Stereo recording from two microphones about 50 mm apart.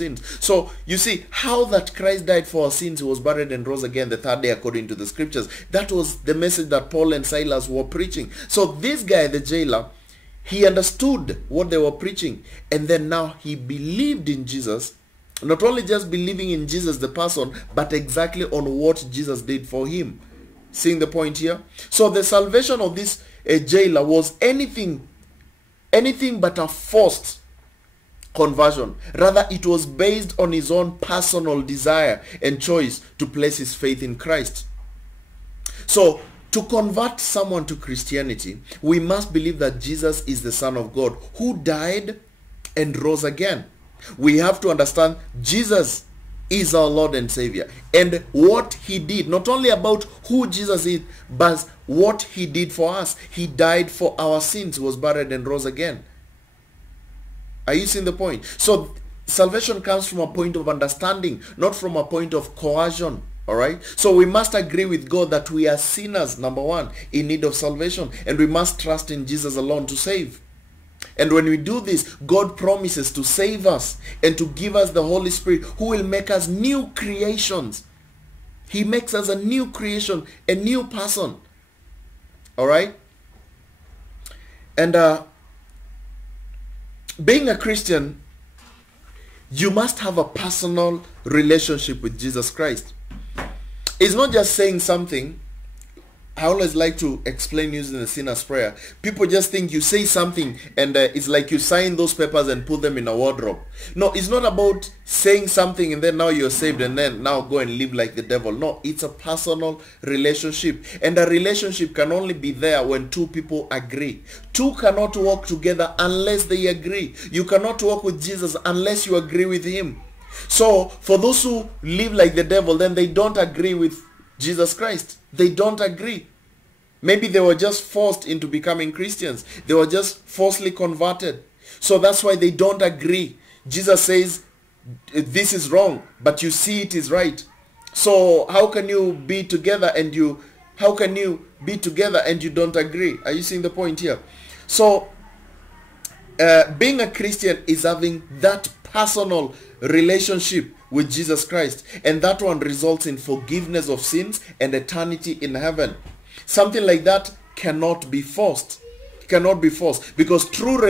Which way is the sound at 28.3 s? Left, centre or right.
Left.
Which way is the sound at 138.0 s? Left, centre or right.
Centre.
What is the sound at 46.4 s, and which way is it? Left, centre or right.
Speech, centre.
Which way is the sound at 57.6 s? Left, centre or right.
Centre.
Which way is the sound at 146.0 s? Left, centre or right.
Centre.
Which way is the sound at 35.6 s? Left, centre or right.
Centre.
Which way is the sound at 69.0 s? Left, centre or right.
Centre.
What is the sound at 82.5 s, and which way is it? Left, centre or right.
Speech, centre.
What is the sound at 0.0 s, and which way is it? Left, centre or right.
Speech, centre.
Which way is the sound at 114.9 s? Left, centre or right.
Centre.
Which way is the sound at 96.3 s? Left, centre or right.
Centre.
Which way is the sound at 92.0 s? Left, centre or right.
Centre.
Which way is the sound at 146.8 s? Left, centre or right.
Centre.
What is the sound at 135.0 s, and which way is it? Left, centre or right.
Speech, centre.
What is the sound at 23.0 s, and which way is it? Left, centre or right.
Speech, centre.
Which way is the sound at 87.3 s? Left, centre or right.
Centre.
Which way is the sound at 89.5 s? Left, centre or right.
Centre.